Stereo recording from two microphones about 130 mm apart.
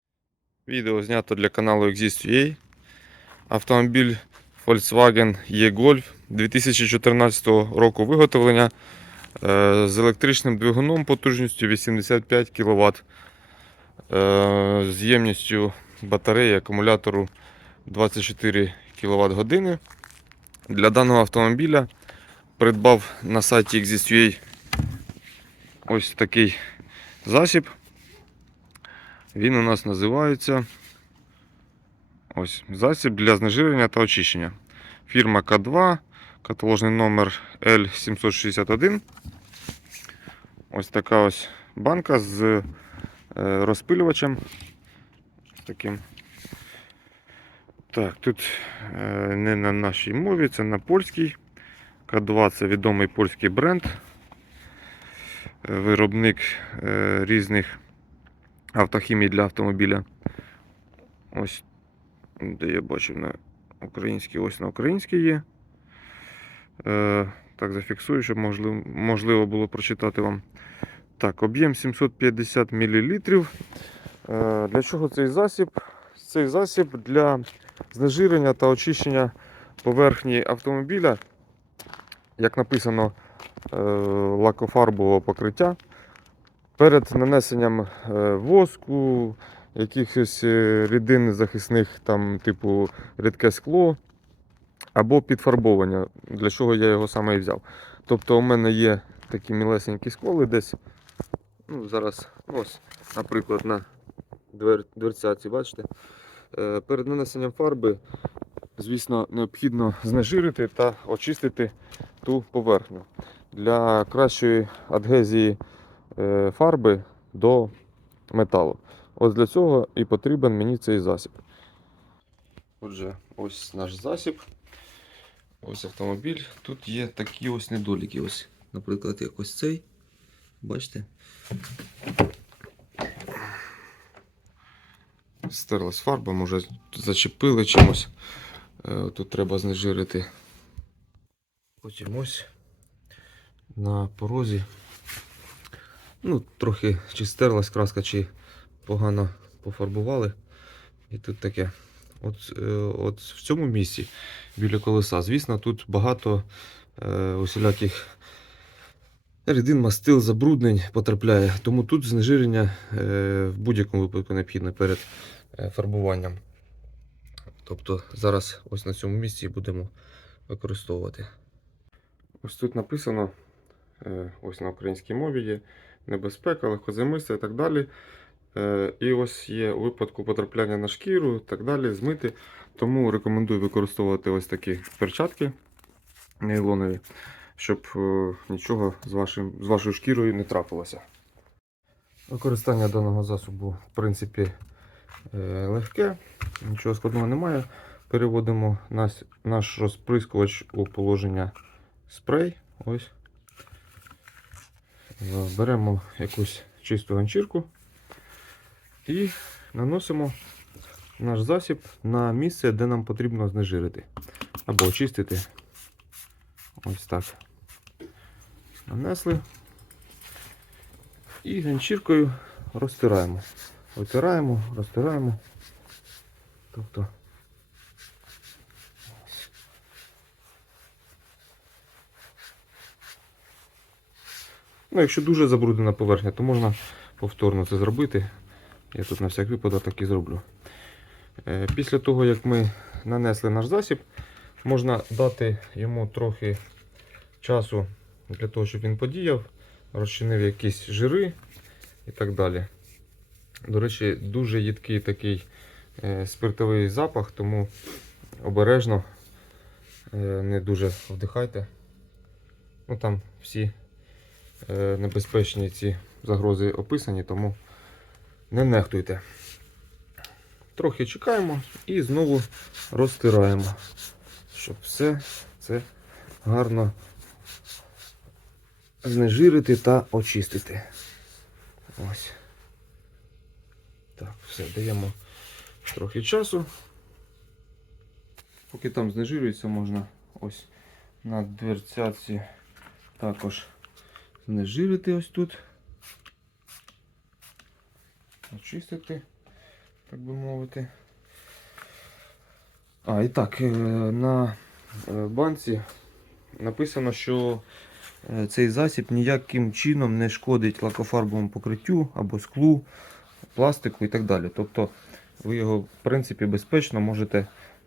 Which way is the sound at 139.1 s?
50° left (ahead or behind).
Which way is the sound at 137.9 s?
35° left (ahead or behind).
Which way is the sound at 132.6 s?
10° left (ahead or behind).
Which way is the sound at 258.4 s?
10° right (ahead or behind).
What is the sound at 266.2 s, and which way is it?
Speech, 35° right (ahead or behind).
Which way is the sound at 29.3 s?
20° left (ahead or behind).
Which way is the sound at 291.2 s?
15° right (ahead or behind).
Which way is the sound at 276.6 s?
10° right (ahead or behind).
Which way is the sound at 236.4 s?
10° left (ahead or behind).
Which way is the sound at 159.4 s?
Centre (ahead or behind).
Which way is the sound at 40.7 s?
25° left (ahead or behind).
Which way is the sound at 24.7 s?
25° left (ahead or behind).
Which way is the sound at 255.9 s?
15° right (ahead or behind).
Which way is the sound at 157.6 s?
10° right (ahead or behind).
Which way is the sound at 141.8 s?
5° right (ahead or behind).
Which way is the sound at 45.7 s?
15° left (ahead or behind).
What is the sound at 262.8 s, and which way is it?
Speech, centre (ahead or behind).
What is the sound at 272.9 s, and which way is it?
Speech, 10° right (ahead or behind).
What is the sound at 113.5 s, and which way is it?
Speech, 25° left (ahead or behind).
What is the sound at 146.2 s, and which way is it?
Speech, centre (ahead or behind).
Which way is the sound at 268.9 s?
5° right (ahead or behind).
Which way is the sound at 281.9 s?
15° right (ahead or behind).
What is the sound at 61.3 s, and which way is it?
Speech, 25° left (ahead or behind).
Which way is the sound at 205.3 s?
10° right (ahead or behind).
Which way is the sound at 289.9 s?
5° right (ahead or behind).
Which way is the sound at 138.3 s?
25° left (ahead or behind).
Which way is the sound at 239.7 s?
5° left (ahead or behind).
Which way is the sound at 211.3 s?
15° right (ahead or behind).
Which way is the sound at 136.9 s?
45° left (ahead or behind).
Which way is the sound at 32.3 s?
15° left (ahead or behind).